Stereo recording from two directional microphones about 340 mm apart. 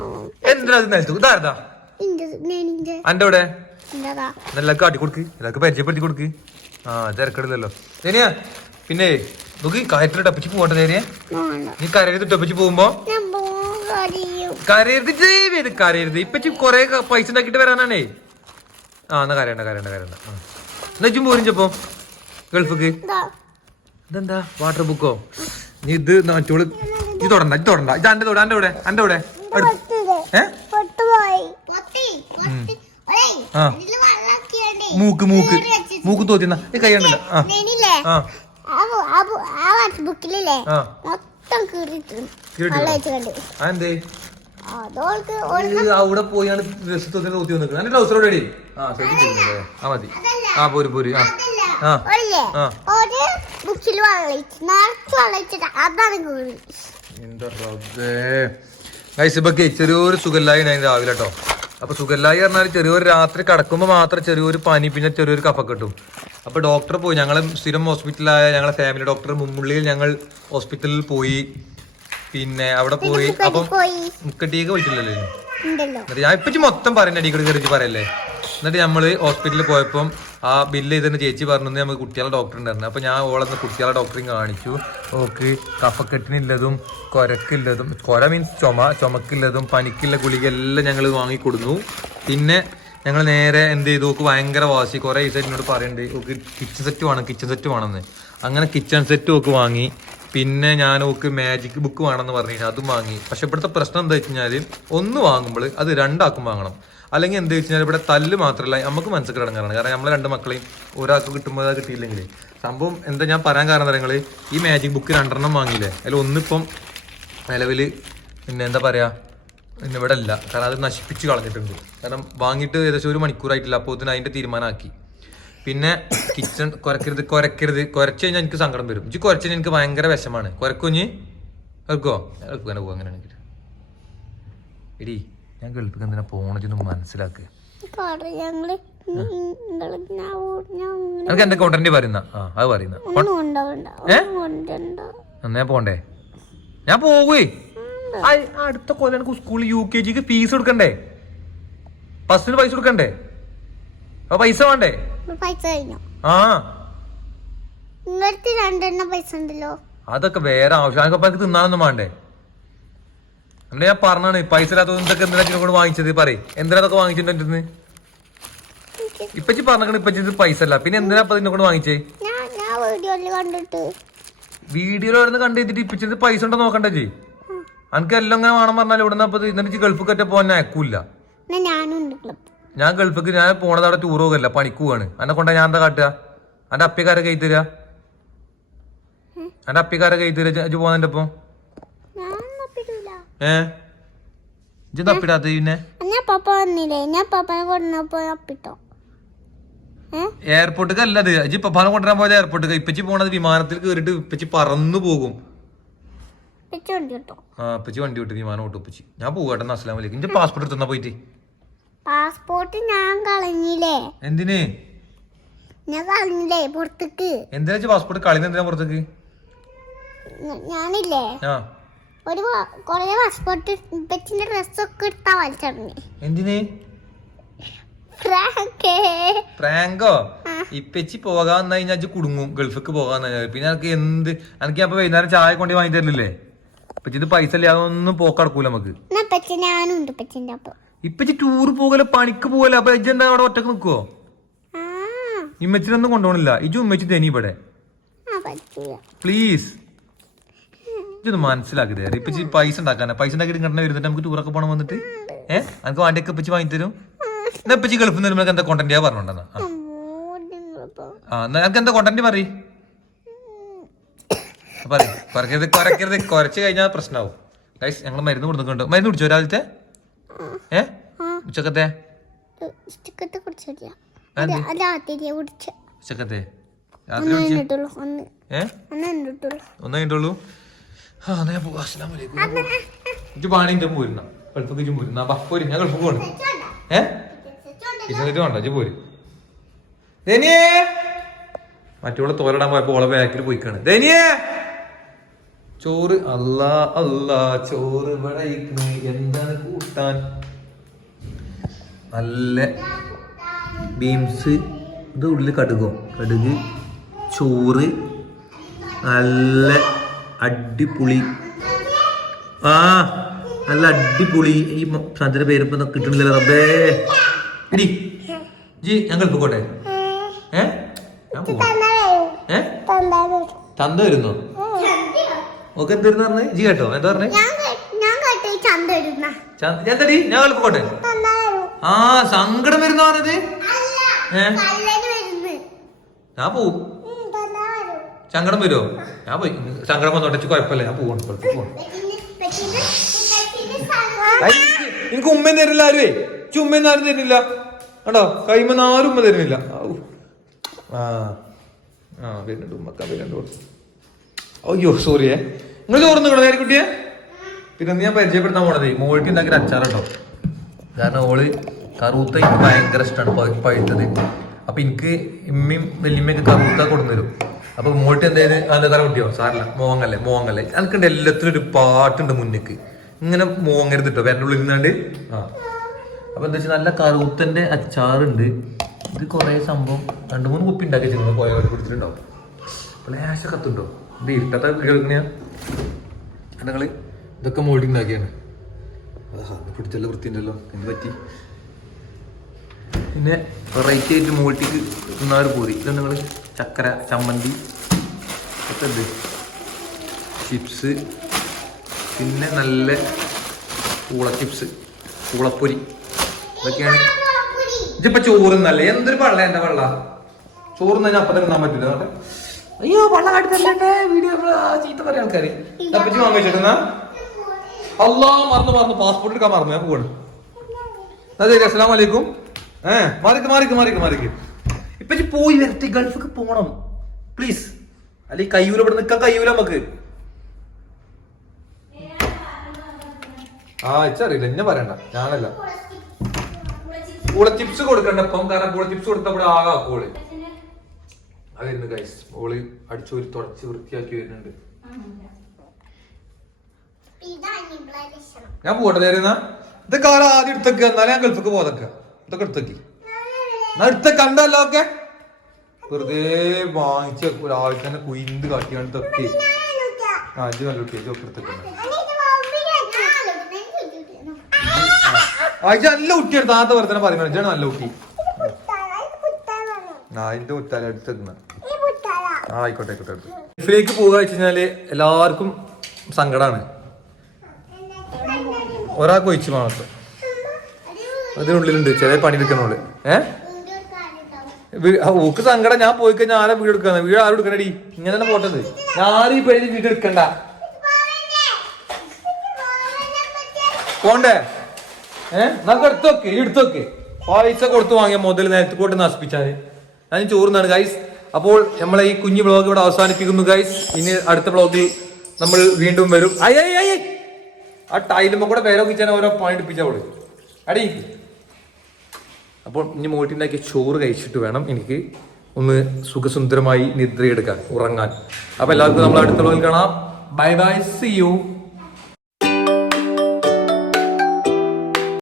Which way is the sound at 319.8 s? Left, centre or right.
Centre.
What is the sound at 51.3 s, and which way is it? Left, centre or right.
Babbling, centre.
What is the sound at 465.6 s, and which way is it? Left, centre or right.
A man's voice, centre.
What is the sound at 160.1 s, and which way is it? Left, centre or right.
A man's voice, centre.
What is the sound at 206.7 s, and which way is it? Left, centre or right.
Speech, centre.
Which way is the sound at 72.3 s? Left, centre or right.
Centre.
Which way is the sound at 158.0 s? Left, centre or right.
Centre.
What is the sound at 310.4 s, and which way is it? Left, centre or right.
A man's voice, centre.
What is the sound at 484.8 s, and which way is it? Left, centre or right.
Speech, centre.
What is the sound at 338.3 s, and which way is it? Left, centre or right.
A man's voice, centre.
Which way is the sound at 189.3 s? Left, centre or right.
Centre.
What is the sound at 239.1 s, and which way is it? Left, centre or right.
A child's voice, centre.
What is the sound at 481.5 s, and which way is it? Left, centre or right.
Speech, centre.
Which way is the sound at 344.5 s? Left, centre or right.
Centre.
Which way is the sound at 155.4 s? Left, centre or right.
Centre.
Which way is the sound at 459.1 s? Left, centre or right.
Centre.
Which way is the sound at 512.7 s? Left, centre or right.
Centre.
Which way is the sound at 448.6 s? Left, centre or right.
Centre.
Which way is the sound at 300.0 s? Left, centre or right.
Centre.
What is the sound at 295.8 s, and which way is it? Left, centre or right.
Mantra, centre.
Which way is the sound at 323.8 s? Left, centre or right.
Centre.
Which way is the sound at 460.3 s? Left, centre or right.
Centre.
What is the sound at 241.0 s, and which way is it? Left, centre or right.
A man's voice, centre.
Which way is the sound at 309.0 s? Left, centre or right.
Centre.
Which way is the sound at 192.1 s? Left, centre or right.
Centre.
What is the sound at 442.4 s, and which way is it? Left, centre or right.
Speech, centre.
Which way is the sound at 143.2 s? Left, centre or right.
Centre.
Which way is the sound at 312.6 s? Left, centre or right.
Centre.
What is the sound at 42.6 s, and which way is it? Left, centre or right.
A man's voice, centre.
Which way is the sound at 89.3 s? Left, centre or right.
Centre.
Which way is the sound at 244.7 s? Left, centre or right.
Centre.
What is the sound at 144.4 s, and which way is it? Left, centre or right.
A child's voice, centre.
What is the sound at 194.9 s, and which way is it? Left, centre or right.
Speech, centre.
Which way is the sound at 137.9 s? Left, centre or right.
Centre.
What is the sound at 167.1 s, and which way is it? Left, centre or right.
A man's voice, centre.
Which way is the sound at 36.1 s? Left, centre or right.
Centre.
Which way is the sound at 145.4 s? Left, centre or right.
Centre.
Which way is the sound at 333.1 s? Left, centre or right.
Centre.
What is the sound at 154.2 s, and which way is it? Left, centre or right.
A man's voice, centre.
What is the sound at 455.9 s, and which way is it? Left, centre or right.
Speech, centre.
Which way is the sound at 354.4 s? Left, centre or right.
Centre.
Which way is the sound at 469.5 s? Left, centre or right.
Centre.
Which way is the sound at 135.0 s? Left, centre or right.
Centre.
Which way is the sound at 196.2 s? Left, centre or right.
Centre.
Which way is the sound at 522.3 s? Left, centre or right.
Centre.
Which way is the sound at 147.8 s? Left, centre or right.
Centre.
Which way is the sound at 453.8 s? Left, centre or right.
Centre.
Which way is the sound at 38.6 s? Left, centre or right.
Centre.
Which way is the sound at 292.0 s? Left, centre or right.
Centre.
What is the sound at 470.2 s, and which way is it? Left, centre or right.
A man's voice, centre.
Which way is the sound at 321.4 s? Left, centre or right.
Centre.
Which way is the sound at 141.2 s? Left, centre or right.
Centre.